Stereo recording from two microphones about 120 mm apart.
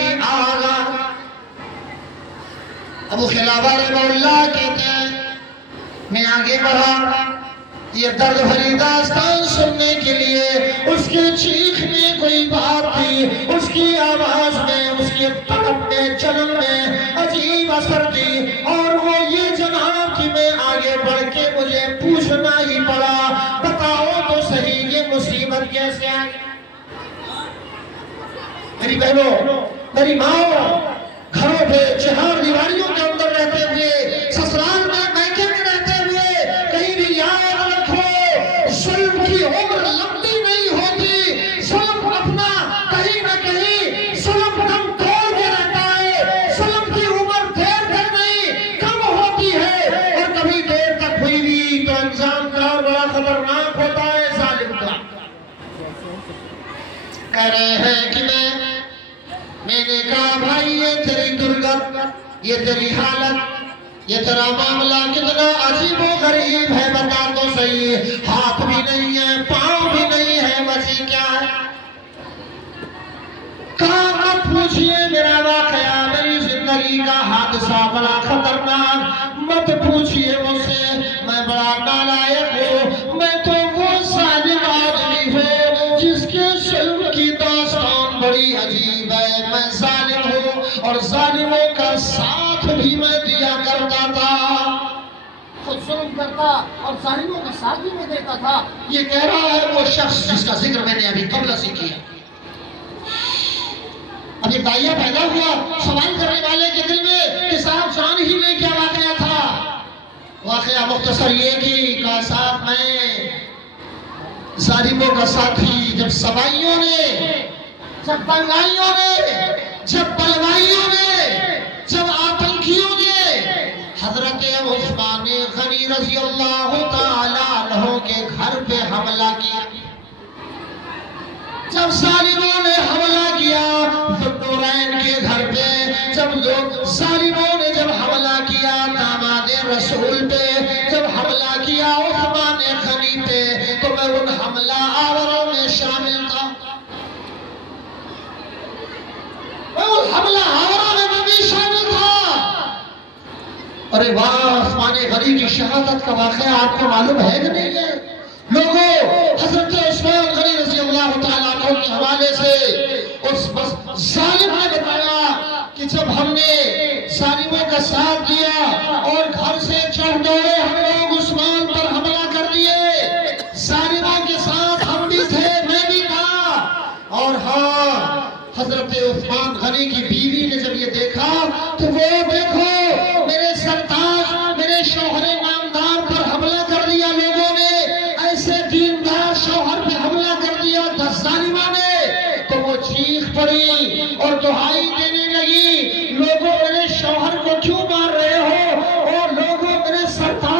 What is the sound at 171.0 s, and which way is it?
Music, 25° right (ahead or behind).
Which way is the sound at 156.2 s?
25° right (ahead or behind).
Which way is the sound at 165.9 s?
25° right (ahead or behind).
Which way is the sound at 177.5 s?
25° right (ahead or behind).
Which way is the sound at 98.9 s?
20° right (ahead or behind).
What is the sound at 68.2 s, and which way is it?
Music, 25° right (ahead or behind).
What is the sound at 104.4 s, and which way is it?
A man's voice, 25° right (ahead or behind).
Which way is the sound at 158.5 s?
25° right (ahead or behind).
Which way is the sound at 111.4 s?
25° right (ahead or behind).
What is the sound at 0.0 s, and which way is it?
Chant, 25° right (ahead or behind).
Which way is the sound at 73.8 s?
20° right (ahead or behind).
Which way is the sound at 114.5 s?
25° right (ahead or behind).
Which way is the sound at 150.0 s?
25° right (ahead or behind).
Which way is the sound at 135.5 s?
25° right (ahead or behind).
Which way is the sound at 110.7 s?
25° right (ahead or behind).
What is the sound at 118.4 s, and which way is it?
Speech, 25° right (ahead or behind).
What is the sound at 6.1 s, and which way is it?
Music, 25° right (ahead or behind).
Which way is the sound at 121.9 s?
25° right (ahead or behind).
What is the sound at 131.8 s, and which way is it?
Speech, 25° right (ahead or behind).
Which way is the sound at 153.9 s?
25° right (ahead or behind).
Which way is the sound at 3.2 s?
25° right (ahead or behind).